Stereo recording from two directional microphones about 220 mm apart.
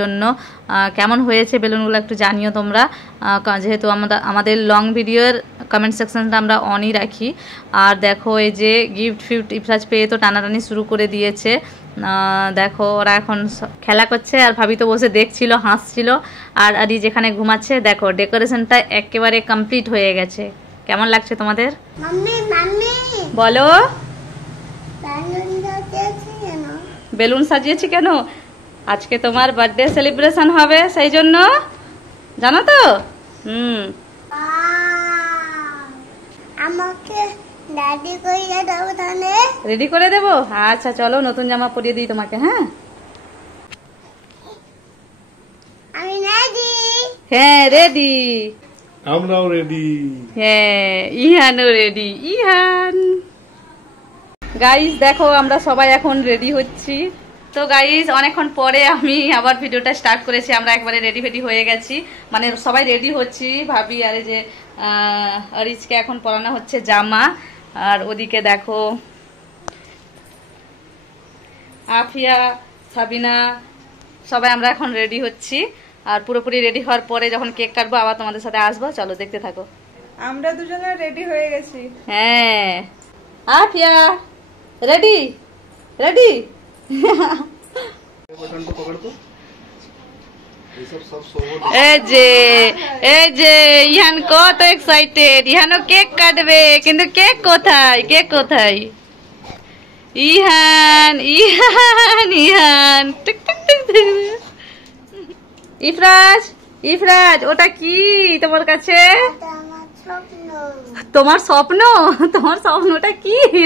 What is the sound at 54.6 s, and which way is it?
A woman's voice, 10° right (ahead or behind).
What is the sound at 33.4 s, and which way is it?
Child singing, 5° right (ahead or behind).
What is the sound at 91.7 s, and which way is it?
Speech, 5° right (ahead or behind).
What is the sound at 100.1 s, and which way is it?
Yodeling, centre (ahead or behind).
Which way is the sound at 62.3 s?
10° left (ahead or behind).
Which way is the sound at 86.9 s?
20° right (ahead or behind).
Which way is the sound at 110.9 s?
5° right (ahead or behind).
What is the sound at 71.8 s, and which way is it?
A woman's voice, 30° left (ahead or behind).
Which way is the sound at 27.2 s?
Centre (ahead or behind).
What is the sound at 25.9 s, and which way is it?
Child singing, 10° right (ahead or behind).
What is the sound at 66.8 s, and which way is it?
A woman's voice, 5° left (ahead or behind).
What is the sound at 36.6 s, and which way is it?
Child singing, 10° right (ahead or behind).